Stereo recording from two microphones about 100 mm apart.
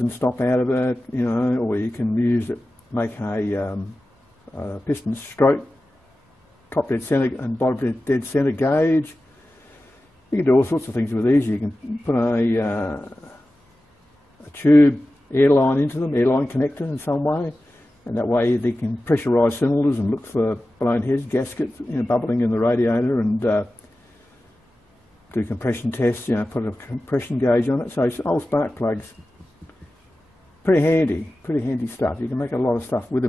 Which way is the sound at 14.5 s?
25° left (ahead or behind).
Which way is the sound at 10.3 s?
20° left (ahead or behind).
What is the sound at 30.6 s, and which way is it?
Speech, 20° left (ahead or behind).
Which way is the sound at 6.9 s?
20° left (ahead or behind).